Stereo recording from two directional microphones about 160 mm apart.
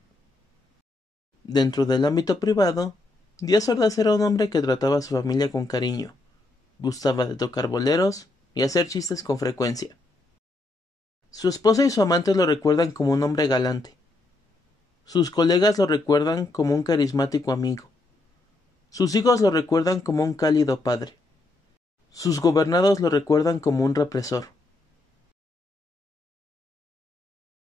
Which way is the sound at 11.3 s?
20° left (ahead or behind).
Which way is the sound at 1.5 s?
25° left (ahead or behind).